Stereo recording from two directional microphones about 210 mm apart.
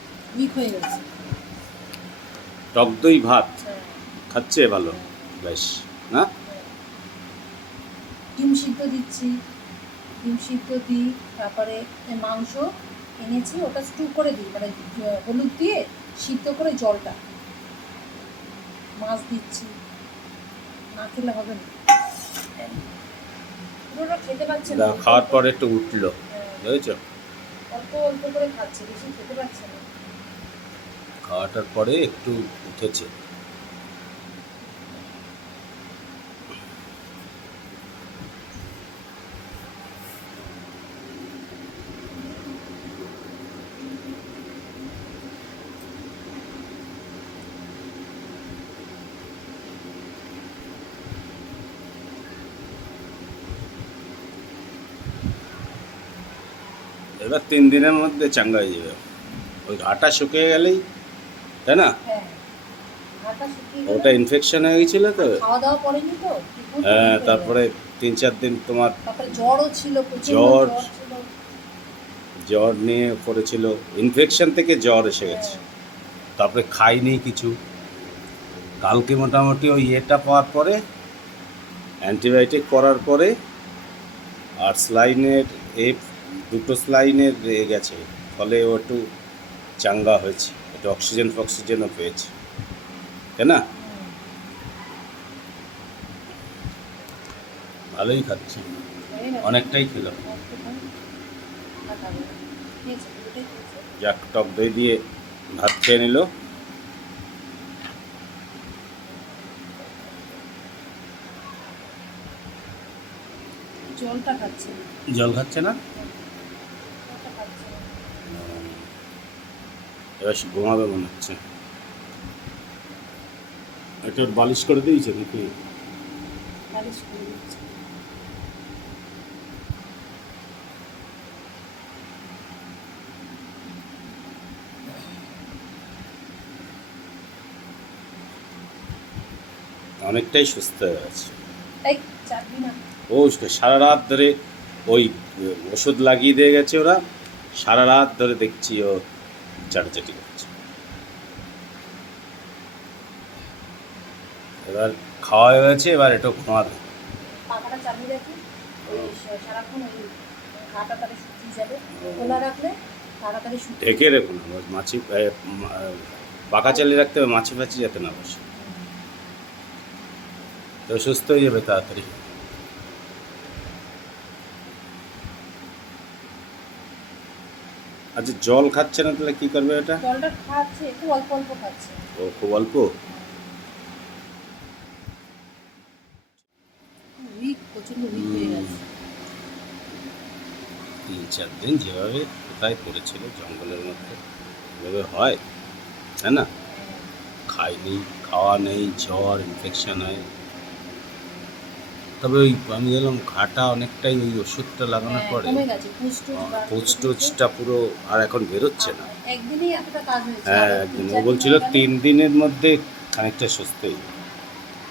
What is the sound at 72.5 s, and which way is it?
Speech, 25° right (ahead or behind).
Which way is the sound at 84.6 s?
30° right (ahead or behind).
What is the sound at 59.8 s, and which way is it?
Speech, 25° right (ahead or behind).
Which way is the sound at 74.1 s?
25° right (ahead or behind).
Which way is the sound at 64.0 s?
25° right (ahead or behind).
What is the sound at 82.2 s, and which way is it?
Speech, 30° right (ahead or behind).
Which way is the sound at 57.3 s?
20° right (ahead or behind).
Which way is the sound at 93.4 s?
35° right (ahead or behind).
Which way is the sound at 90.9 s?
35° right (ahead or behind).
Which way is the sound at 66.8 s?
25° right (ahead or behind).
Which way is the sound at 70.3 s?
30° right (ahead or behind).